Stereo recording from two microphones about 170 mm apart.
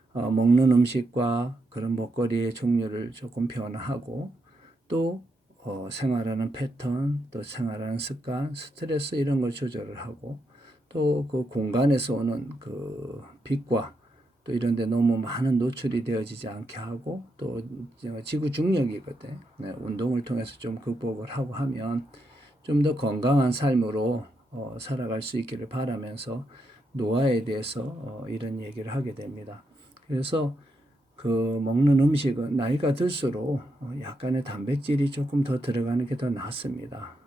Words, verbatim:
어, 먹는 음식과 그런 먹거리의 종류를 조금 변화하고 또 어, 생활하는 패턴, 또 생활하는 습관, 스트레스 이런 걸 조절을 하고 또 그 공간에서 오는 그 빛과 또 이런 데 너무 많은 노출이 되어지지 않게 하고 또 지구 중력이거든. 네, 운동을 통해서 좀 극복을 하고 하면 좀 더 건강한 삶으로 어, 살아갈 수 있기를 바라면서 노화에 대해서 어, 이런 얘기를 하게 됩니다. 그래서 그 먹는 음식은 나이가 들수록 약간의 단백질이 조금 더 들어가는 게 더 낫습니다.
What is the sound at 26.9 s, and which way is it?
Speech, 30° right (ahead or behind).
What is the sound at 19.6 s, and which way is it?
Speech, 30° right (ahead or behind).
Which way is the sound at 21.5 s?
35° right (ahead or behind).